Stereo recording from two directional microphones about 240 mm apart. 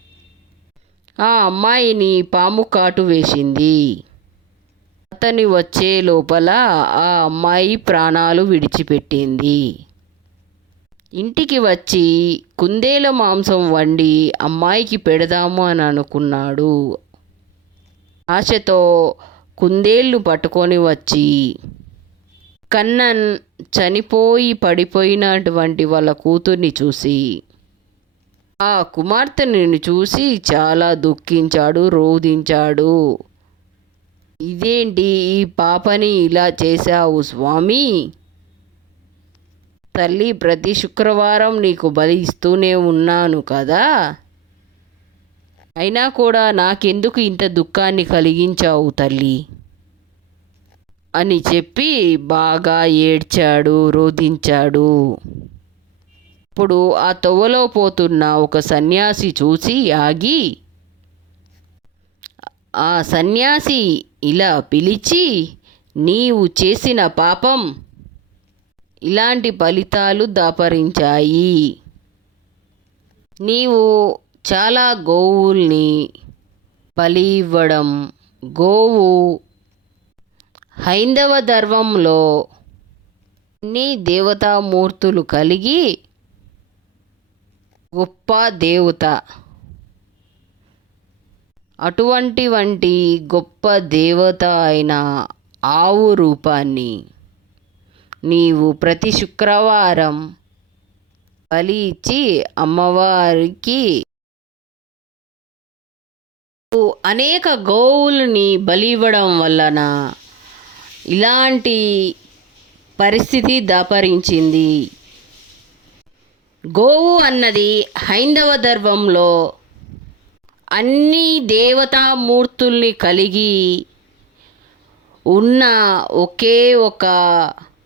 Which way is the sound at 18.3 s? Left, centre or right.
Right.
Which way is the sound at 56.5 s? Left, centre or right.
Right.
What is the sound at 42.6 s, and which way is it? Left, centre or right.
Speech, right.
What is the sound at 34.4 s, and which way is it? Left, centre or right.
Speech, right.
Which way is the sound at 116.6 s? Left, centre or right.
Right.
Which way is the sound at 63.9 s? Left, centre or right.
Right.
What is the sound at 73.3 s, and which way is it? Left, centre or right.
Speech, right.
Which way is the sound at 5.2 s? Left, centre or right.
Right.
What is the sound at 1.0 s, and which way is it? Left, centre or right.
Speech, right.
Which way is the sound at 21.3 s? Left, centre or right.
Right.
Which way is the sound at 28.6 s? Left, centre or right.
Right.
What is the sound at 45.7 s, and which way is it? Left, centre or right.
Speech, right.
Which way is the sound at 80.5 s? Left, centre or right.
Right.